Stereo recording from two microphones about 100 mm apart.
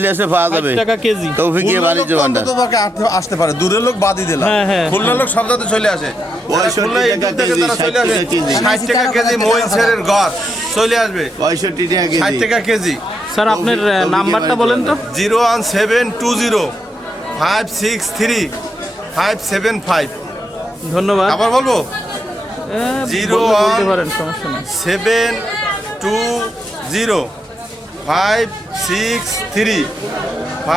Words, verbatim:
আসতে পারে দূরের লোক বাদই দিলাম, খুলনার লোক সব জায়গাতে চলে আসে, ষাট টাকা কেজি মইন ছেড়ের গছ চলে আসবে পঁয়ষট্টি টাকা ষাট টাকা কেজি। স্যার আপনার নাম্বারটা বলেন তো। Zero one seven two zero five six three five seven five. ধন্যবাদ। আবার বলবো zero one seven two zero five six three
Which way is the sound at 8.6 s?
Centre (ahead or behind).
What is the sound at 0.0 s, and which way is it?
Speech, 20° right (ahead or behind).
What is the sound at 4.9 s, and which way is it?
Speech, 20° left (ahead or behind).